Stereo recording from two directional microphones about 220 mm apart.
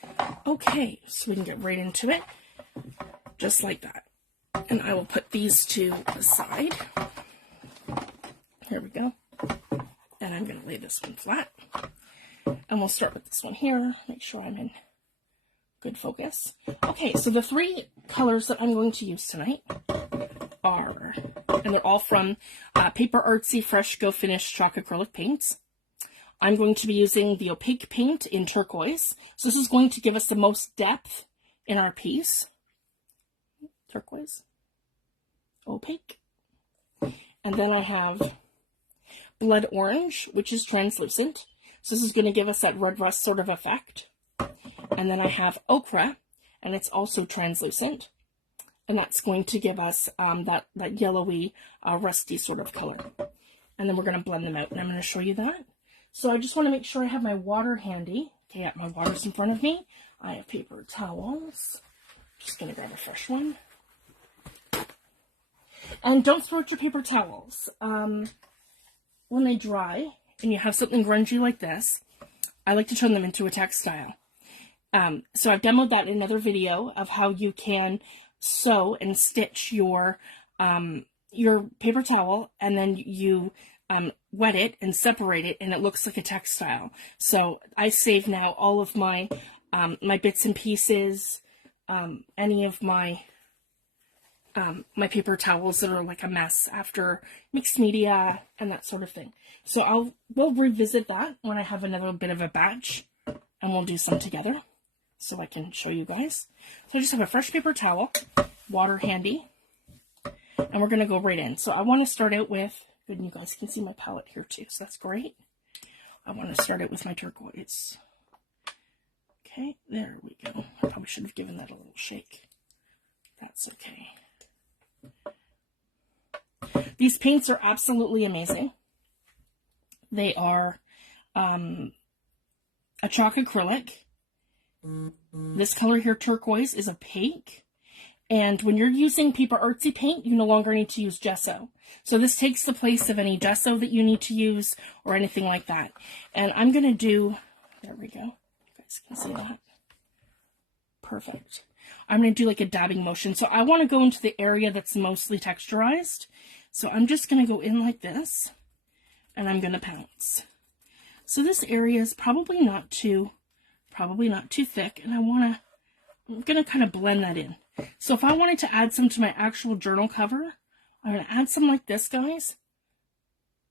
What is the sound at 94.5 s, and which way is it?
A woman's voice, 40° left (ahead or behind).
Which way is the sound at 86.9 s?
35° left (ahead or behind).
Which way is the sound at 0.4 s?
40° left (ahead or behind).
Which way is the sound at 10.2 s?
40° left (ahead or behind).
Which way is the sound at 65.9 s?
20° left (ahead or behind).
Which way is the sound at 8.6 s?
40° left (ahead or behind).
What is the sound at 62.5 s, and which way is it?
Speech, 30° left (ahead or behind).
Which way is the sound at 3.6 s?
35° left (ahead or behind).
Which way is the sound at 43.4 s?
35° left (ahead or behind).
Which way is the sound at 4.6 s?
45° left (ahead or behind).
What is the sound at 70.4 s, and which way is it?
Speech, 35° left (ahead or behind).